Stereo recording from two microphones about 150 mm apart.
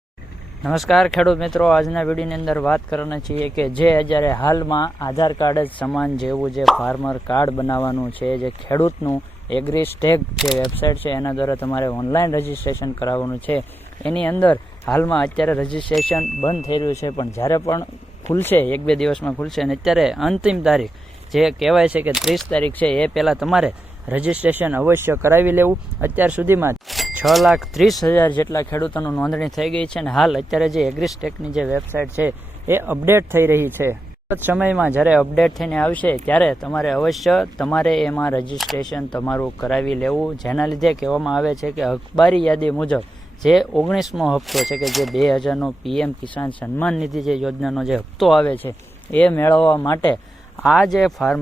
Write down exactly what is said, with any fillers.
નમસ્કાર ખેડૂત મિત્રો, આજના વિડીયોની અંદર વાત કરવાના છીએ કે જે અત્યારે હાલમાં આધાર કાર્ડ જ સમાન જેવું જે ફાર્મર કાર્ડ બનાવવાનું છે, જે ખેડૂતનું એગ્રી સ્ટેક જે વેબસાઇટ છે એના દ્વારા તમારે ઓનલાઈન રજીસ્ટ્રેશન કરાવવાનું છે. એની અંદર હાલમાં અત્યારે રજીસ્ટ્રેશન બંધ થઈ રહ્યું છે, પણ જ્યારે પણ ખુલશે એક બે દિવસમાં ખુલશે. અને અત્યારે અંતિમ તારીખ જે કહેવાય છે કે ત્રીસ તારીખ છે, એ પહેલાં તમારે રજીસ્ટ્રેશન અવશ્ય કરાવી લેવું. અત્યાર સુધીમાં છ લાખ ત્રીસ હજાર જેટલા ખેડૂતોનું નોંધણી થઈ ગઈ છે. અને હાલ અત્યારે જે એગ્રી સ્ટેકની જે વેબસાઇટ છે એ અપડેટ થઈ રહી છે. સમયમાં જ્યારે અપડેટ થઈને આવશે ત્યારે તમારે અવશ્ય તમારે એમાં રજીસ્ટ્રેશન તમારું કરાવી લેવું. જેના લીધે કહેવામાં આવે છે કે અખબારી યાદી મુજબ જે ઓગણીસમો હપ્તો છે કે જે બે હજારનો પીએમ કિસાન સન્માન નિધિ જે યોજનાનો જે હપ્તો આવે છે એ મેળવવા માટે આ જે ફાર્મ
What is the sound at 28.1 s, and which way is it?
Speech, 10° left (ahead or behind).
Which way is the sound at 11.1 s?
25° left (ahead or behind).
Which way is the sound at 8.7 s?
15° left (ahead or behind).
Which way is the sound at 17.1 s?
20° left (ahead or behind).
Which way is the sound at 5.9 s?
Centre (ahead or behind).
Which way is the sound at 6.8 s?
10° left (ahead or behind).